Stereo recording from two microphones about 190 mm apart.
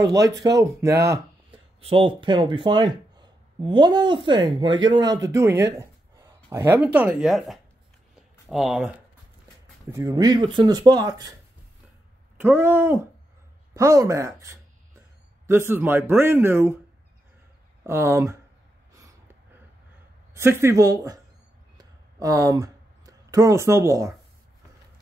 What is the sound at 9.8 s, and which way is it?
Speech, 15° right (ahead or behind).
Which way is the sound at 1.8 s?
30° right (ahead or behind).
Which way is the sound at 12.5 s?
10° right (ahead or behind).